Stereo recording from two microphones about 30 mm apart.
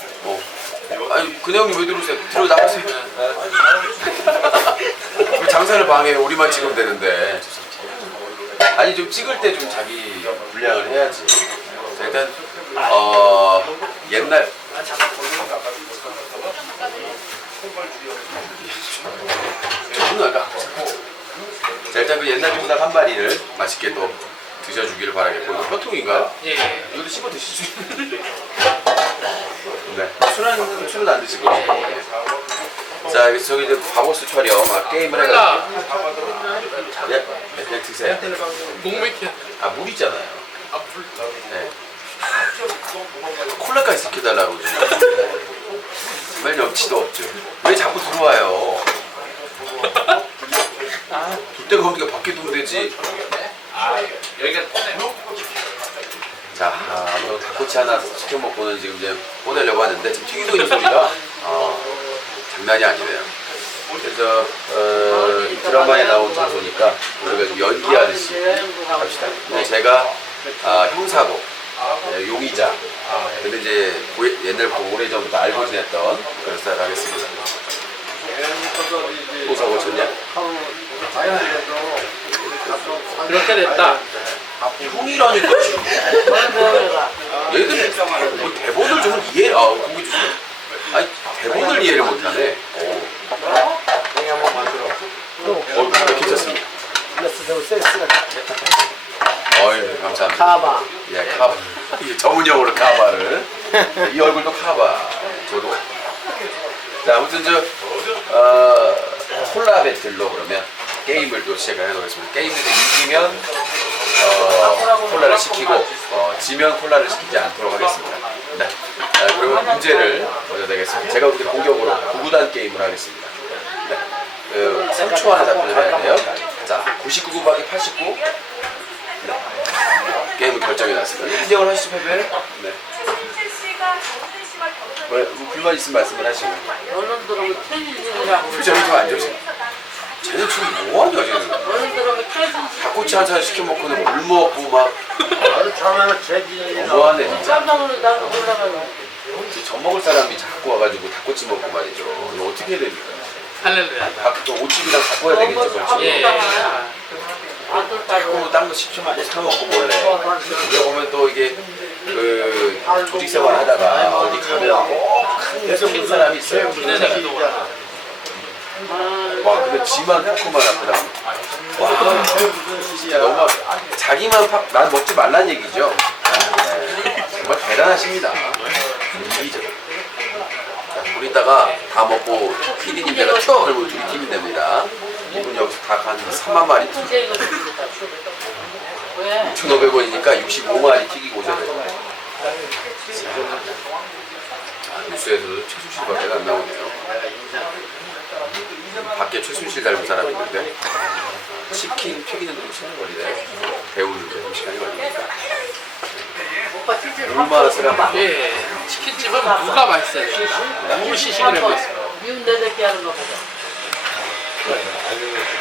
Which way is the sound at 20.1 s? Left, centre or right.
Centre.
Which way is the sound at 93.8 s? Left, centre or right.
Centre.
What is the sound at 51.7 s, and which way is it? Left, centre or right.
Speech, centre.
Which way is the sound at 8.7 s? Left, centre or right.
Centre.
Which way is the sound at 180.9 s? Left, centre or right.
Centre.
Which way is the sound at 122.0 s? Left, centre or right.
Centre.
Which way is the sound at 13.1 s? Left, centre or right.
Centre.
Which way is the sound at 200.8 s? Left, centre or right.
Right.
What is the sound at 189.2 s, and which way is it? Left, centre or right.
Speech, centre.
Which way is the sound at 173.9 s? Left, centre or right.
Centre.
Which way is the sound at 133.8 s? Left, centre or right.
Centre.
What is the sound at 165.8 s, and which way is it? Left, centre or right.
A man's voice, centre.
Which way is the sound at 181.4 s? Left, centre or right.
Centre.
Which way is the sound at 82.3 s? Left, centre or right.
Right.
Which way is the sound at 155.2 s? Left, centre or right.
Centre.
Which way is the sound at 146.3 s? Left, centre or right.
Centre.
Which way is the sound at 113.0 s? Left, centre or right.
Centre.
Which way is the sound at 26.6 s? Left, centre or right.
Centre.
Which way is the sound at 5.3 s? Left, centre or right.
Centre.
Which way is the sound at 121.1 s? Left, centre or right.
Centre.